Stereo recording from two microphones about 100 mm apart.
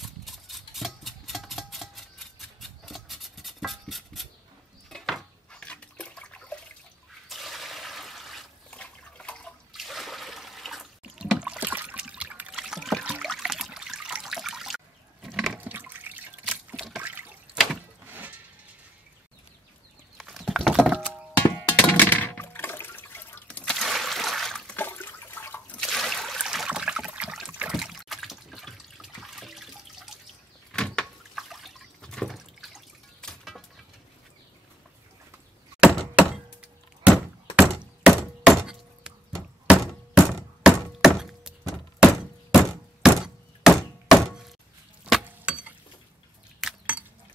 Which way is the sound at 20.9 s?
15° right (ahead or behind).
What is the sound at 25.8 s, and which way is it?
Trickle, centre (ahead or behind).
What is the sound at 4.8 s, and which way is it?
Water, 5° left (ahead or behind).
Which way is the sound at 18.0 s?
20° right (ahead or behind).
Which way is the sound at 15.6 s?
20° right (ahead or behind).